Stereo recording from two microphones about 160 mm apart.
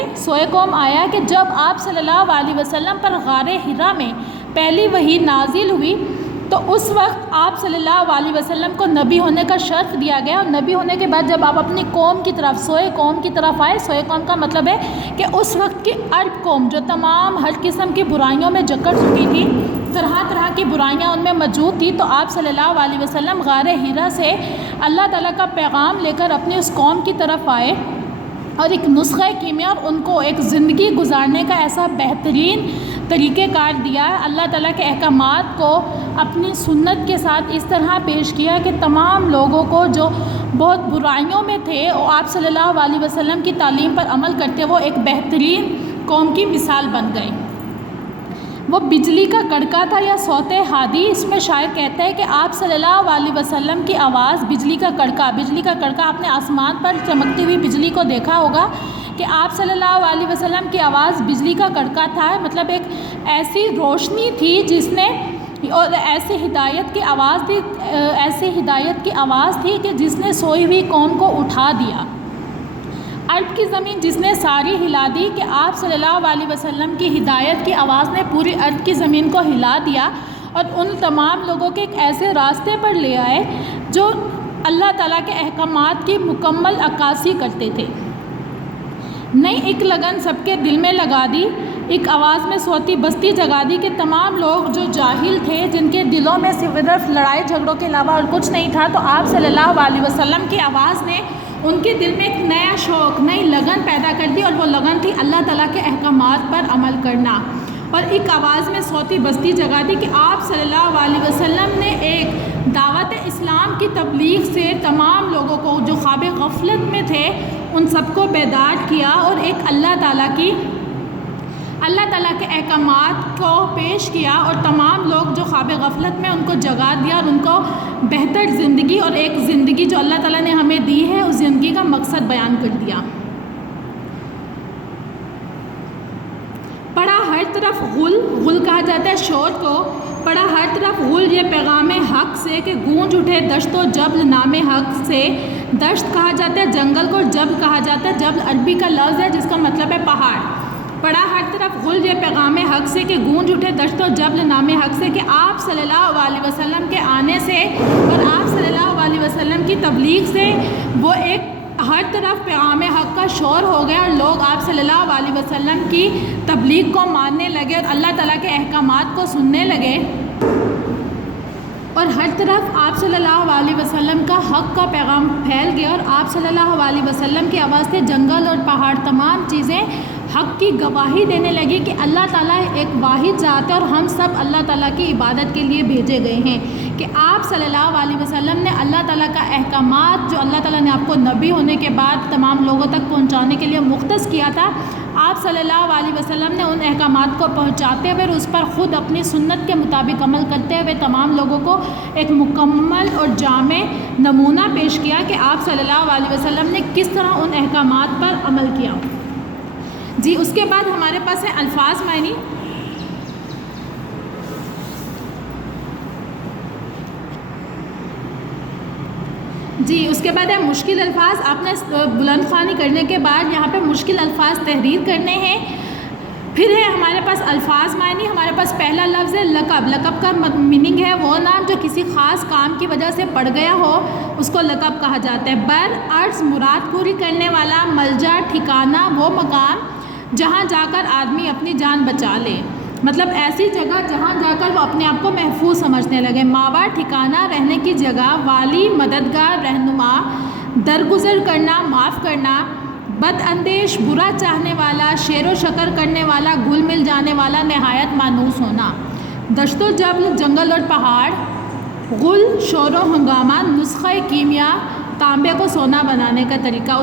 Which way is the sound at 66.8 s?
30° right (ahead or behind).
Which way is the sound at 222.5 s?
50° right (ahead or behind).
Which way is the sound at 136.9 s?
50° right (ahead or behind).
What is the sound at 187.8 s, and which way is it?
A woman's voice, 50° right (ahead or behind).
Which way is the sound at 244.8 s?
45° right (ahead or behind).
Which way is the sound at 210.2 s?
50° right (ahead or behind).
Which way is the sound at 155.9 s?
50° right (ahead or behind).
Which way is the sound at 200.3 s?
50° right (ahead or behind).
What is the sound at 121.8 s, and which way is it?
A woman's voice, 55° right (ahead or behind).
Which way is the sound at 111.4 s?
55° right (ahead or behind).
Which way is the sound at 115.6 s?
60° right (ahead or behind).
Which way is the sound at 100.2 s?
45° right (ahead or behind).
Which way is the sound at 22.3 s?
40° right (ahead or behind).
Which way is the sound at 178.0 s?
50° right (ahead or behind).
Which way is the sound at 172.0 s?
50° right (ahead or behind).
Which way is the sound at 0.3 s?
30° right (ahead or behind).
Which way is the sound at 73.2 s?
30° right (ahead or behind).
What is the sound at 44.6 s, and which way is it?
A woman's voice, 35° right (ahead or behind).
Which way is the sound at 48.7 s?
30° right (ahead or behind).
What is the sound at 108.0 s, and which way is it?
A woman's voice, 50° right (ahead or behind).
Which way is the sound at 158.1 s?
55° right (ahead or behind).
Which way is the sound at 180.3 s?
50° right (ahead or behind).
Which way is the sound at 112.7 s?
60° right (ahead or behind).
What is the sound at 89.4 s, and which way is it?
A woman's voice, 35° right (ahead or behind).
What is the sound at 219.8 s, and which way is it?
A man's voice, 50° right (ahead or behind).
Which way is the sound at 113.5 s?
60° right (ahead or behind).